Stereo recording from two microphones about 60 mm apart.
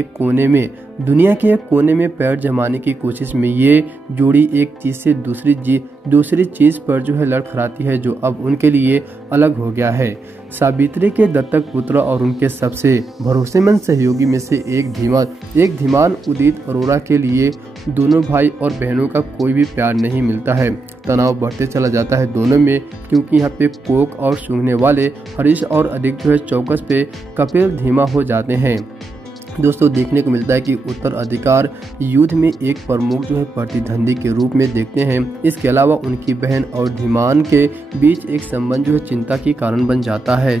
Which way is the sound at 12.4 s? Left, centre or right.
Right.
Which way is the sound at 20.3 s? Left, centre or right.
Right.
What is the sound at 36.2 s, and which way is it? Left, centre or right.
Speech, right.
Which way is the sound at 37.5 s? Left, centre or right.
Right.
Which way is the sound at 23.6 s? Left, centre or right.
Right.